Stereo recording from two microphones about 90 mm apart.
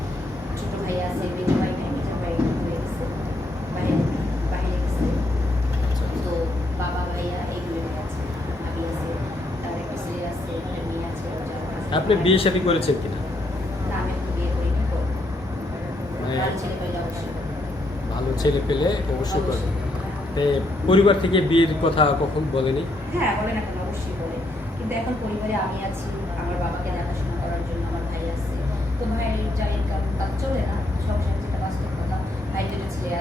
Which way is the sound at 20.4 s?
50° left (ahead or behind).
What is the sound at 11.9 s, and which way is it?
Speech, 90° left.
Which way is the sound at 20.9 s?
70° left (ahead or behind).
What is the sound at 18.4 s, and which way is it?
Speech, 50° left (ahead or behind).